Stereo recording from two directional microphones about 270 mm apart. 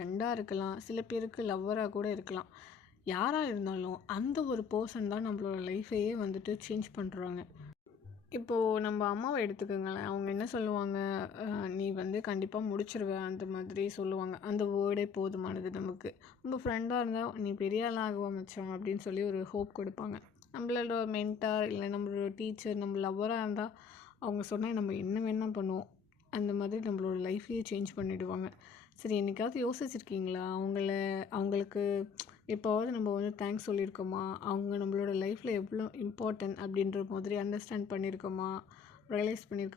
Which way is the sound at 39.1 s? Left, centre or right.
Centre.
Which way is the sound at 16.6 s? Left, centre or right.
Centre.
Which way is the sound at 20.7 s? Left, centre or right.
Centre.